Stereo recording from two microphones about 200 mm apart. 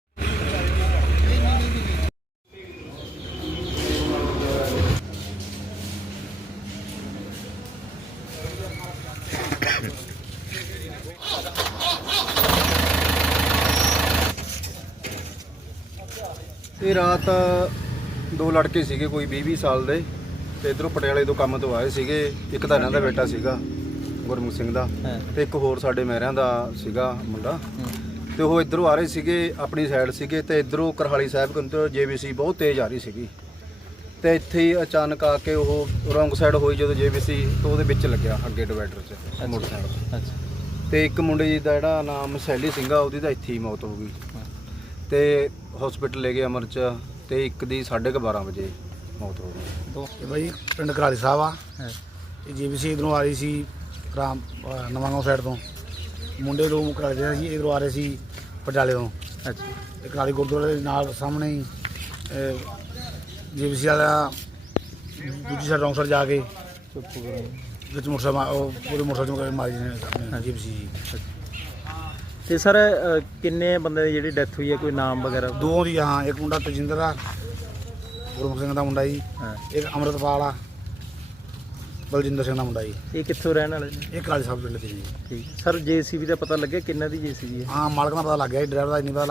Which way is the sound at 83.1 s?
10° left (ahead or behind).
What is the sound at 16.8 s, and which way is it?
Speech, centre (ahead or behind).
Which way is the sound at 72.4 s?
10° left (ahead or behind).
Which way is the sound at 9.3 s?
50° left (ahead or behind).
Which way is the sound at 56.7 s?
5° right (ahead or behind).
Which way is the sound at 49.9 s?
Centre (ahead or behind).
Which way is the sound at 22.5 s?
Centre (ahead or behind).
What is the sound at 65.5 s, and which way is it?
Speech, centre (ahead or behind).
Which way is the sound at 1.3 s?
50° left (ahead or behind).